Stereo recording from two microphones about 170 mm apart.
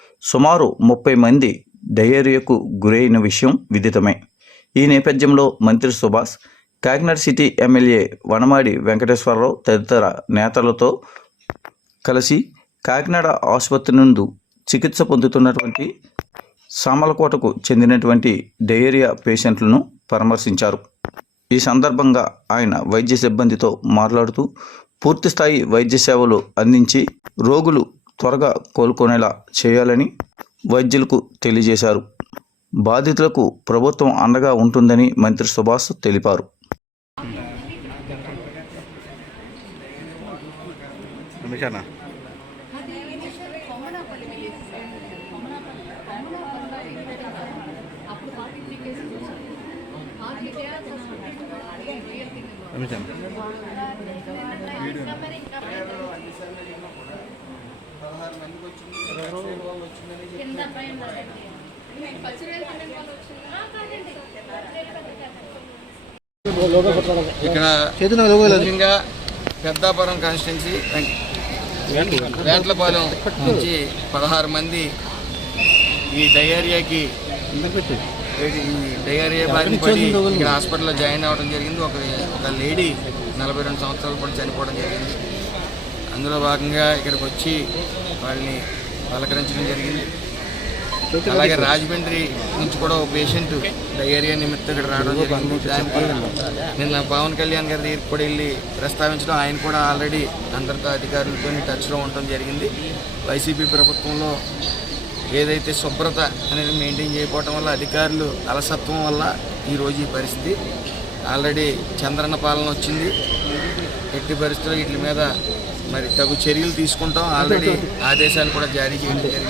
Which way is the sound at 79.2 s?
5° left (ahead or behind).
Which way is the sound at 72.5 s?
Centre (ahead or behind).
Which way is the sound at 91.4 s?
5° left (ahead or behind).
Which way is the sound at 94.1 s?
Centre (ahead or behind).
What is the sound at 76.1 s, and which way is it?
Speech, 5° right (ahead or behind).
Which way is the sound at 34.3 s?
20° left (ahead or behind).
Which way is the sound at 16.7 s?
25° left (ahead or behind).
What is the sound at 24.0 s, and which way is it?
Speech, 20° left (ahead or behind).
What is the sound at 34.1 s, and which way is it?
Speech, 5° left (ahead or behind).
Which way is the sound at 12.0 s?
25° left (ahead or behind).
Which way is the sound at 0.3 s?
10° left (ahead or behind).